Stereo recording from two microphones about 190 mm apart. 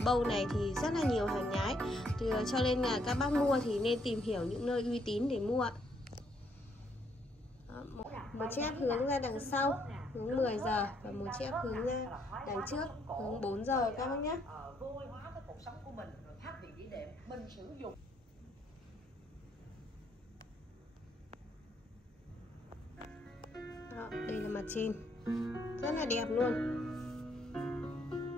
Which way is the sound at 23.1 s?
5° left (ahead or behind).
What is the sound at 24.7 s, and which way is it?
Speech, 10° left (ahead or behind).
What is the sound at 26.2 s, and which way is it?
Music, 5° left (ahead or behind).